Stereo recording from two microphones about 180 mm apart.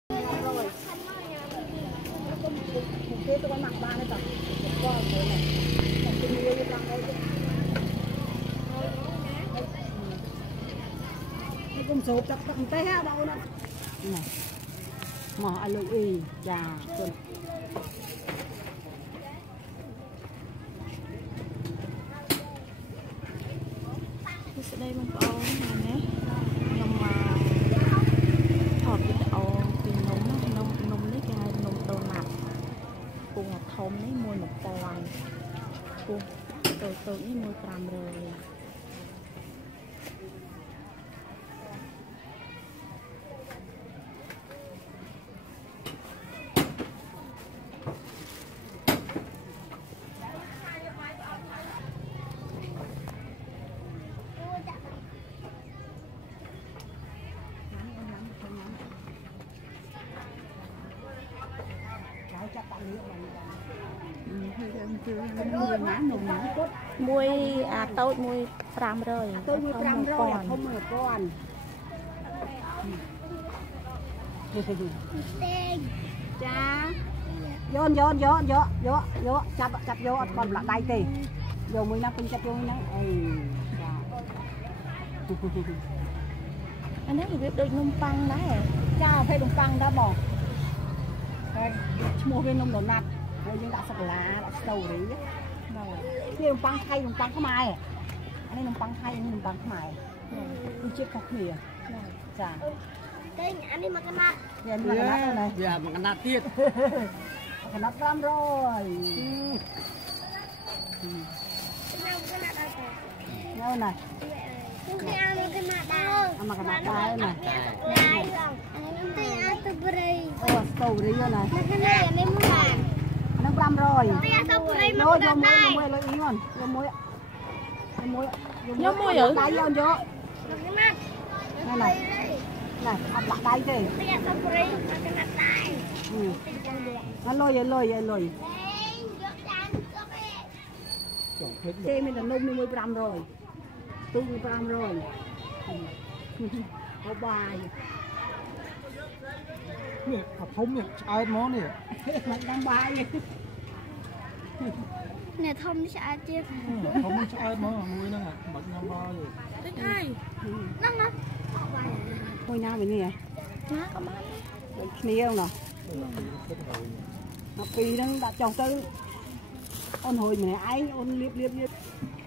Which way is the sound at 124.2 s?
45° right (ahead or behind).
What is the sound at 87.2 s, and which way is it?
Speech, centre (ahead or behind).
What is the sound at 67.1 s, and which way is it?
Speech, 10° right (ahead or behind).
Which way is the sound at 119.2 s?
40° right (ahead or behind).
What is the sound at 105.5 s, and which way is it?
Speech, 50° right (ahead or behind).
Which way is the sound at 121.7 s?
50° right (ahead or behind).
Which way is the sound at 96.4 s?
30° left (ahead or behind).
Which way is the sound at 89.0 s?
30° left (ahead or behind).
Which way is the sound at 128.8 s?
Centre (ahead or behind).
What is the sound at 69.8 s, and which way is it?
Speech, 40° left (ahead or behind).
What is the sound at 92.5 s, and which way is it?
Speech, 35° left (ahead or behind).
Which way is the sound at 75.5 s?
50° right (ahead or behind).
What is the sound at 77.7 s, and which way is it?
Speech, 15° left (ahead or behind).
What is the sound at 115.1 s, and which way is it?
Speech, 50° right (ahead or behind).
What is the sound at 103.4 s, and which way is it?
Speech, 30° right (ahead or behind).